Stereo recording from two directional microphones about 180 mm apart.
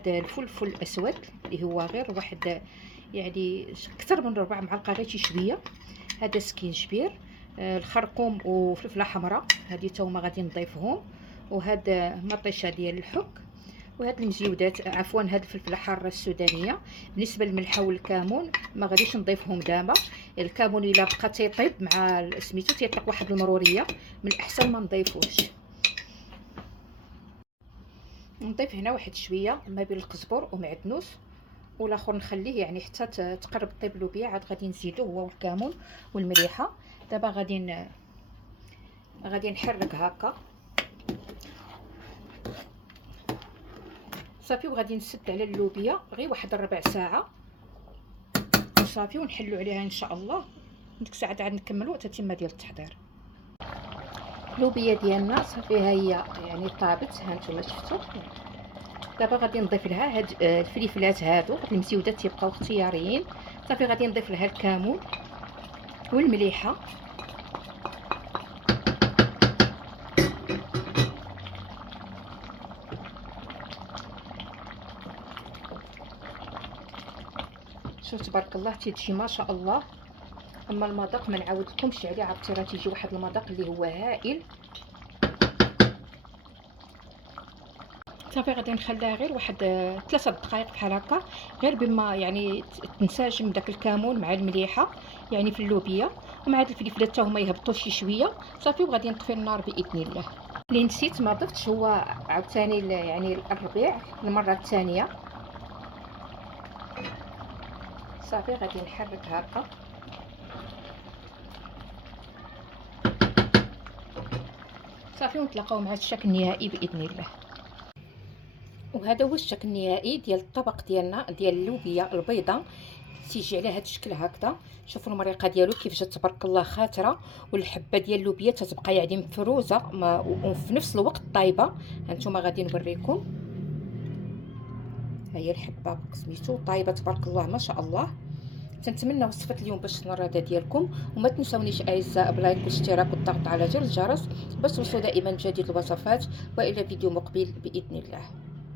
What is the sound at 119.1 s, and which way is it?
A woman's voice, 35° left (ahead or behind).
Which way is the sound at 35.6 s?
10° right (ahead or behind).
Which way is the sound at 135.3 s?
40° left (ahead or behind).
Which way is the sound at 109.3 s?
55° right (ahead or behind).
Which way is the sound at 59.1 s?
50° right (ahead or behind).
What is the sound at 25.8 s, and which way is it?
Tick-tock, 45° right (ahead or behind).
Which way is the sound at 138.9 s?
40° left (ahead or behind).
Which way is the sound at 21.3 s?
55° right (ahead or behind).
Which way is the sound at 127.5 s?
35° left (ahead or behind).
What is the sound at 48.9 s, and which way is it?
Speech, 50° right (ahead or behind).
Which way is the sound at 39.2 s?
55° right (ahead or behind).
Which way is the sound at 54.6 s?
45° right (ahead or behind).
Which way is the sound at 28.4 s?
50° right (ahead or behind).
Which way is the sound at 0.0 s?
50° right (ahead or behind).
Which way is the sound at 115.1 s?
45° right (ahead or behind).